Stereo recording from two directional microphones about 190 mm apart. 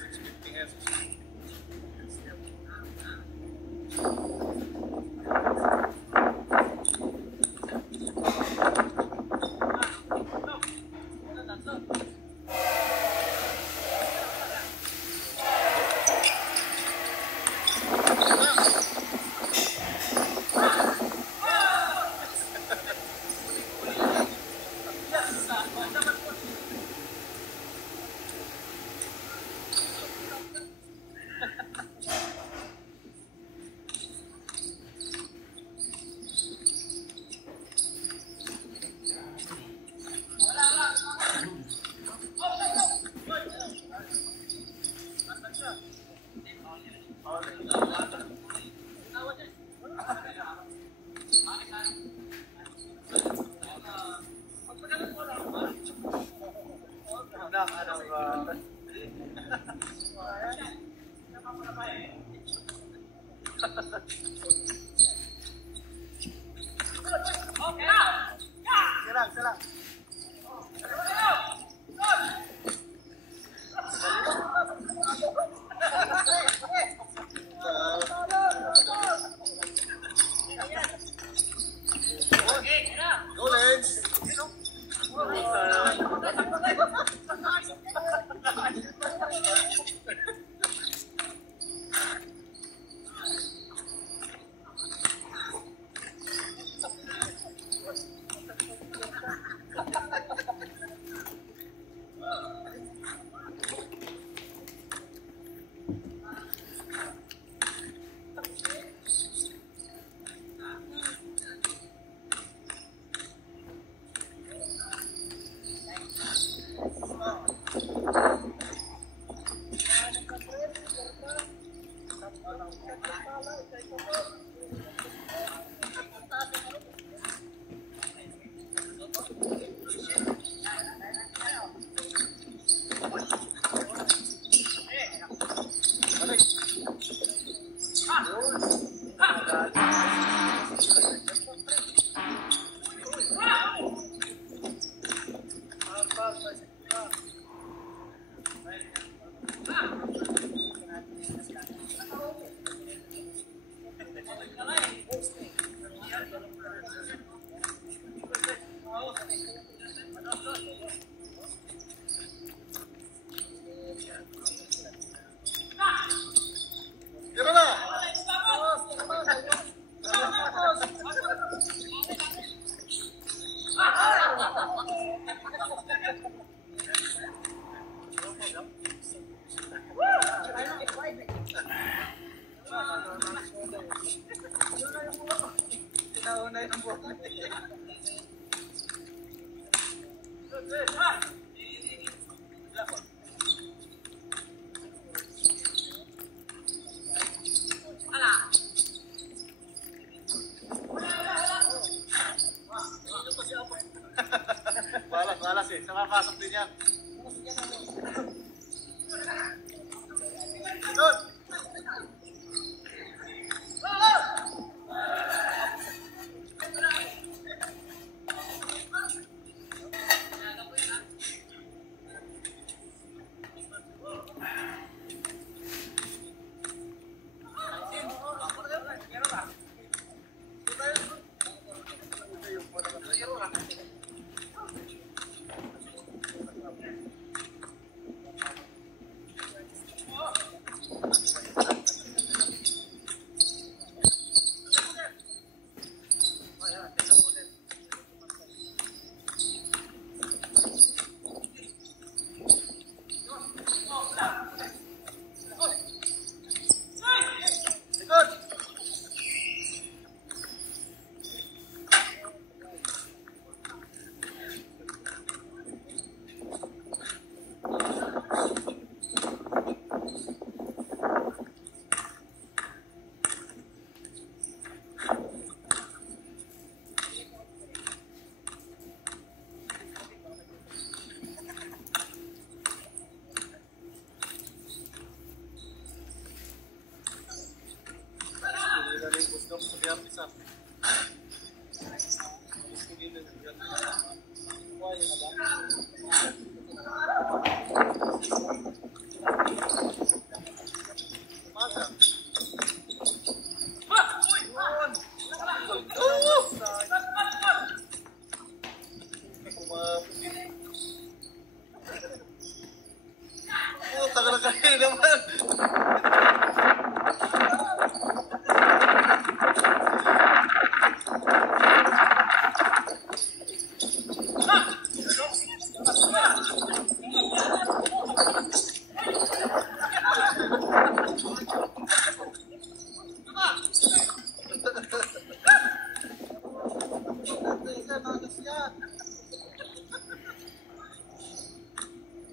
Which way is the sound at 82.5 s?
15° right (ahead or behind).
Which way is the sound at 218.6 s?
20° right (ahead or behind).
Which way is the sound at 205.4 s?
20° right (ahead or behind).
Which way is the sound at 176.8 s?
20° right (ahead or behind).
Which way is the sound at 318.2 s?
20° right (ahead or behind).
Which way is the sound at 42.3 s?
20° right (ahead or behind).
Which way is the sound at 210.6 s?
20° right (ahead or behind).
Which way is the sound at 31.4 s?
20° right (ahead or behind).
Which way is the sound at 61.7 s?
20° right (ahead or behind).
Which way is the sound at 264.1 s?
20° right (ahead or behind).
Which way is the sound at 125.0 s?
20° right (ahead or behind).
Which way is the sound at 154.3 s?
20° right (ahead or behind).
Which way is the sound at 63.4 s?
15° right (ahead or behind).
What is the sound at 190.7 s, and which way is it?
Speech, 20° right (ahead or behind).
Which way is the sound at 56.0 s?
15° right (ahead or behind).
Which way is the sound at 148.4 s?
20° right (ahead or behind).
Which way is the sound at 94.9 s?
20° right (ahead or behind).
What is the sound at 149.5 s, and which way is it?
Typing, 20° right (ahead or behind).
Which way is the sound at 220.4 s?
20° right (ahead or behind).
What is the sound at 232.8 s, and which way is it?
Basketball bounce, 20° right (ahead or behind).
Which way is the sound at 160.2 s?
20° right (ahead or behind).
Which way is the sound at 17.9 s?
20° right (ahead or behind).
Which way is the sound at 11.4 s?
20° right (ahead or behind).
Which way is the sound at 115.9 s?
20° right (ahead or behind).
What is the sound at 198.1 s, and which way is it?
Music, 20° right (ahead or behind).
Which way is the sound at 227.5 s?
20° right (ahead or behind).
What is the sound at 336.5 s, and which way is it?
Rodents, 15° right (ahead or behind).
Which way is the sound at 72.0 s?
20° right (ahead or behind).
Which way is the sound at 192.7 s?
20° right (ahead or behind).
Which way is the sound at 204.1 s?
20° right (ahead or behind).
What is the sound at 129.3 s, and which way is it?
Rodents, 20° right (ahead or behind).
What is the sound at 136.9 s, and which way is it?
Bird, 20° right (ahead or behind).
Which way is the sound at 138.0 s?
20° right (ahead or behind).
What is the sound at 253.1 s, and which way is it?
Basketball bounce, 20° right (ahead or behind).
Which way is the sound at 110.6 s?
20° right (ahead or behind).